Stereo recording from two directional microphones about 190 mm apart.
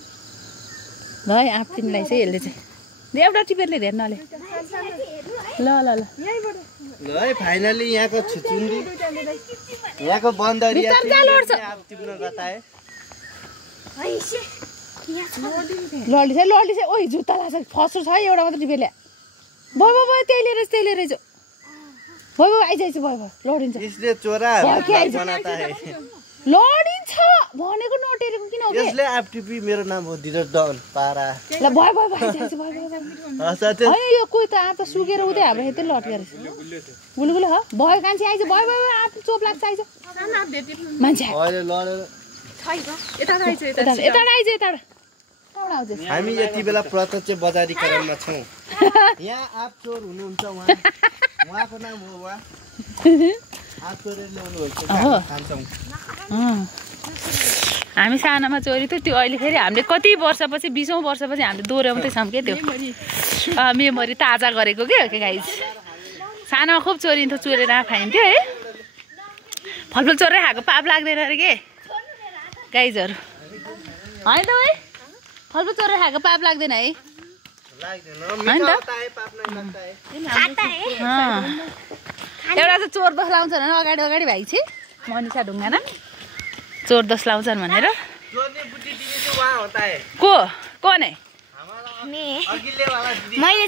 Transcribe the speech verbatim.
ल है आफिनलाई चाहिँ यसले चाहिँ एउटा टिपेरले हेर्न अले ल ल ल ल है फाइनली यहाँको छुचुन्डी यहाँको बन्दरी आप टिप्न गताए लडी चाहिँ लडी चाहिँ ओइ जुत्ता लाग्छ फस्रो छ एउटा मात्र टिपेर ल्या भयो भयो भयो त्यही लिएर त्यही लिएर आइज भयो भयो आइज आइज भयो भयो लडिन्छ यसले चोरा बनाता है लडिन्छ भनेको नटेरेको किन हो यसले एफटीपी मेरो नाम हो धीरज डन पारा ल भयो भयो भयो आइज भयो भयो साथै हैन यो कोही त आप त सुकेर उतै हाम्रो यतै लटकेर गुलगुल ह भयो कान्छी आइज भयो भयो आप चोप लाग्छ आइज सानो आप भेटी मान्छे अहिले लडेर छैन यता आइज यता यता आइज यता हामी यति बेला प्रत्यक्ष बजारीकरणमा छौं यहाँ आप चोर हुनुहुन्छ उहाँ उहाँको नाम हो वा आप चोरले ल्याउनु हुन्छ खान्छौं हामी सानामा चोरी थियो त्यो अहिले फेरि हामीले कति वर्षपछि बीसौं वर्षपछि हामीले दोहोऱ्याउँदै छौं के त्यो मेमोरी ताजा गरेको के गाइस सानामा खुब चोरिन्थ्यो चोरेर खाइन्थ्यो है फलफुल चोरेर खाएको पाप लाग्दैन रे के गाइजहरु हैन त है फलफुल चोरेर खाएको पाप लाग्दैन है लाग्दैन मिठो होता है पाप नहीं लगता है खाता है हां एउटा चाहिँ चोर दस लाउँछ भने अगाडि अगाडि भाइ छ मनिषा ढुङ्गाना चोर दस लाउँछन् भनेर चोरले बुद्धि दिने चाहिँ वहाँ होता है को कोन है हमारा मैं अघिल्ले वाला दिदी मैले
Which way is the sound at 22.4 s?
40° left (ahead or behind).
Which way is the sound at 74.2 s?
20° right (ahead or behind).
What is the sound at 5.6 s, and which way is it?
Speech, 55° left (ahead or behind).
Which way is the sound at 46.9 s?
25° right (ahead or behind).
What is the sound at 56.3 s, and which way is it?
Speech, 35° left (ahead or behind).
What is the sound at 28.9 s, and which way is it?
Speech, 5° right (ahead or behind).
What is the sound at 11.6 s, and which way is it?
Speech, 5° left (ahead or behind).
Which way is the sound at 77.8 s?
10° right (ahead or behind).